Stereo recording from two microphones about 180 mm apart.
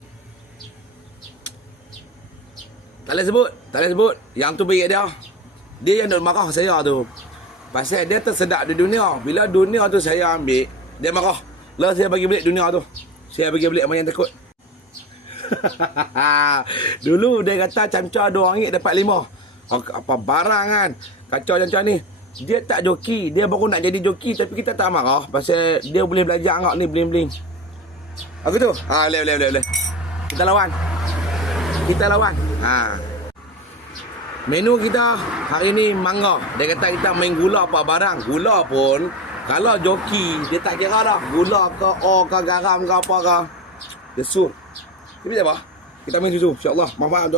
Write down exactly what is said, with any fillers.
Tak boleh sebut, tak boleh sebut. Yang tu baik dia. Dia yang nak marah saya tu. Pasal dia tersedak di dunia. Bila dunia tu saya ambil, dia marah. Lah saya bagi balik dunia tu. Saya bagi balik abang yang takut. Dulu dia kata camca dua ringgit dapat lima. Apa barang kan. Kacau camca ni. Dia tak joki. Dia baru nak jadi joki. Tapi kita tak marah. Pasal dia boleh belajar angkat ni bling-bling. Aku tu. Ha, boleh, boleh, boleh, boleh. Kita lawan. Kita lawan. Ha. Menu kita hari ni mangga. Dia kata kita main gula apa barang. Gula pun kalau joki dia tak kira dah. Gula ke or ke garam ke apa ke. Dia sur. Tapi apa? Kita main susu. InsyaAllah. Maaf-maaf.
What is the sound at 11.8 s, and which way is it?
Speech, 30° left (ahead or behind).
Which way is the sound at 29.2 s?
30° left (ahead or behind).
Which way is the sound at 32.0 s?
20° left (ahead or behind).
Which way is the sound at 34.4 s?
25° left (ahead or behind).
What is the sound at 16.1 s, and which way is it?
Speech, 35° left (ahead or behind).